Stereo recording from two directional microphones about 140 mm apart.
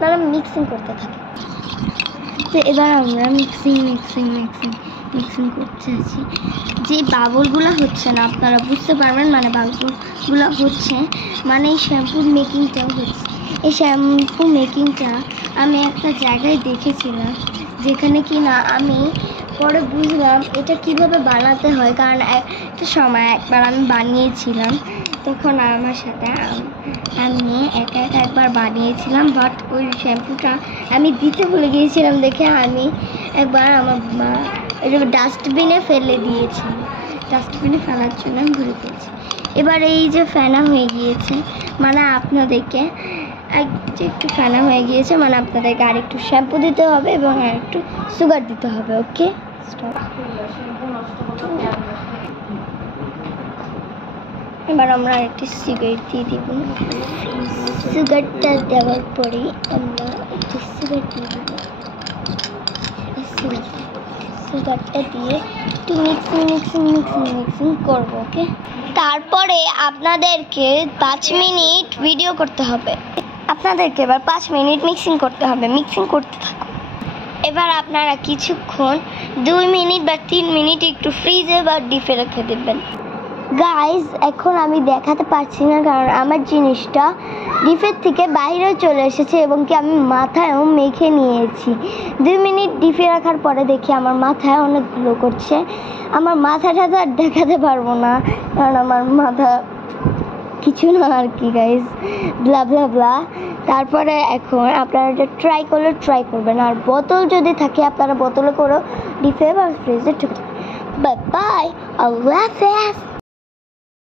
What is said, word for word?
তারা মিক্সিং করতে থাকে। তো এবার আমরা মিক্সিং মিক্সিং মিক্সিং মিক্সিং করতে আছি। যে বাবলগুলো হচ্ছে না আপনারা বুঝতে পারবেন, মানে বাবলগুলো হচ্ছে মানে এই শ্যাম্পুর মেকিংটাও হচ্ছে। এই শ্যাম্পু মেকিংটা আমি একটা জায়গায় দেখেছিলাম, যেখানে কি না আমি পরে বুঝলাম এটা কিভাবে বানাতে হয়। কারণ একটা সময় একবার আমি বানিয়েছিলাম, তখন আমার সাথে আমি একা একা একবার বানিয়েছিলাম, বাট ওই শ্যাম্পুটা আমি দিতে ভুলে গিয়েছিলাম দেখে আমি একবার আমার মা ডাস্টবিনে ফেলে দিয়েছি। ডাস্টবিনে ফেলার জন্য আমি ভুলে গিয়েছি। এবার এই যে ফেনা হয়ে গিয়েছে, মানে আপনাদেরকে একটু ফেনা হয়ে গিয়েছে, মানে আপনাদেরকে আর একটু শ্যাম্পু দিতে হবে এবং আর একটু সুগার দিতে হবে। ওকে, এবার আমরা একটু সুগার দিয়ে দিব। সুগারটা দেওয়ার পরে আমরা একটু সুগার দিয়ে দেব। সুগারটা দিয়ে একটু মিক্সিং মিক্সিং মিক্সিং মিক্সিং করবো। ওকে, তারপরে আপনাদেরকে পাঁচ মিনিট ভিডিও করতে হবে। আপনাদেরকে এবার পাঁচ মিনিট মিক্সিং করতে হবে। মিক্সিং করতে থাকুন। এবার আপনারা কিছুক্ষণ দুই মিনিট বা তিন মিনিট একটু ফ্রিজে বা ডিপে রেখে দেবেন। গাইজ, এখন আমি দেখাতে পারছি না কারণ আমার জিনিসটা ডিপের থেকে বাইরে চলে এসেছে এবং কি আমি মাথায়ও মেখে নিয়েছি। দুই মিনিট ডিপে রাখার পরে দেখি আমার মাথায় অনেক গ্লো করছে। আমার মাথাটা তো আর দেখাতে পারবো না কারণ আমার মাথা কিছু না আর কি গাইজ, ব্লা ব্লা ব্লা। তারপরে এখন আপনারা এটা ট্রাই করলে ট্রাই করবেন, আর বোতল যদি থাকে আপনারা বোতলে করেও ডিপে বা ফ্রিজে ঢুকে। বাই বাই, আল্লাহ হাফেজ।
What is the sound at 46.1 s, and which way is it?
A woman's voice, 45° right (ahead or behind).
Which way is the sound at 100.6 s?
10° left (ahead or behind).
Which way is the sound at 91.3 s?
5° left (ahead or behind).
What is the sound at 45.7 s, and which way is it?
A woman's voice, 65° right (ahead or behind).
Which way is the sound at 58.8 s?
40° right (ahead or behind).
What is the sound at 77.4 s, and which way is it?
A woman's voice, 5° right (ahead or behind).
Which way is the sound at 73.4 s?
15° right (ahead or behind).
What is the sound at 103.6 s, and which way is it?
A child's voice, 5° right (ahead or behind).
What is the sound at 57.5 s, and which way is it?
A woman's voice, 50° right (ahead or behind).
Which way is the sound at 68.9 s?
30° right (ahead or behind).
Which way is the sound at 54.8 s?
75° right (ahead or behind).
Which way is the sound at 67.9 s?
40° right (ahead or behind).